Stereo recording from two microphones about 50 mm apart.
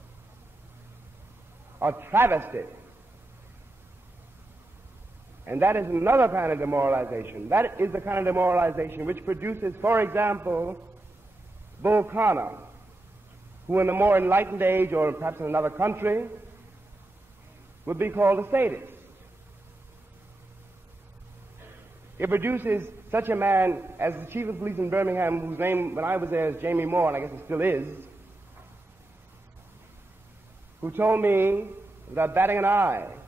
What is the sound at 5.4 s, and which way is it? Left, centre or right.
A man's voice, right.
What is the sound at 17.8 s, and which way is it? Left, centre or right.
A man's voice, right.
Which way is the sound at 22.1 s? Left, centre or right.
Right.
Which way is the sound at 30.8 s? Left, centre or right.
Right.